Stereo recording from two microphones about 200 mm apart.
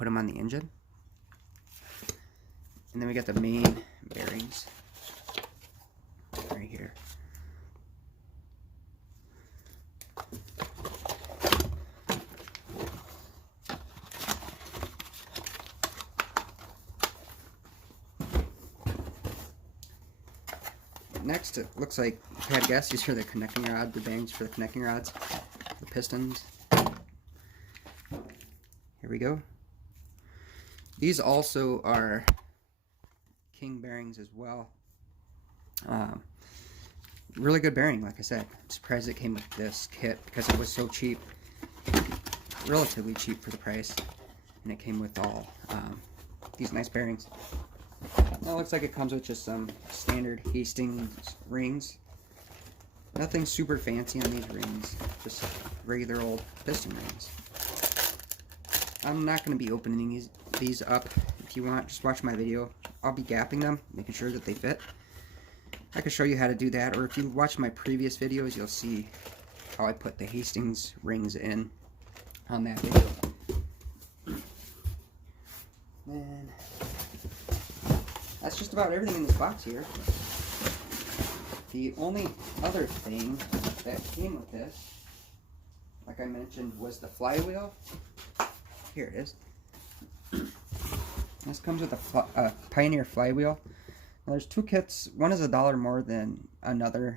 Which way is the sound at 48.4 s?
30° right (ahead or behind).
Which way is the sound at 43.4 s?
55° right (ahead or behind).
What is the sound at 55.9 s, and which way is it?
Speech, 50° right (ahead or behind).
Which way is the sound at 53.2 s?
45° right (ahead or behind).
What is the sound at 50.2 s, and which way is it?
Speech, 45° right (ahead or behind).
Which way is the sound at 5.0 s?
30° right (ahead or behind).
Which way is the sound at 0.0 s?
55° right (ahead or behind).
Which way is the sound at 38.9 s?
50° right (ahead or behind).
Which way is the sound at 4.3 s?
30° right (ahead or behind).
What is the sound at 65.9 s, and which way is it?
Speech, 55° right (ahead or behind).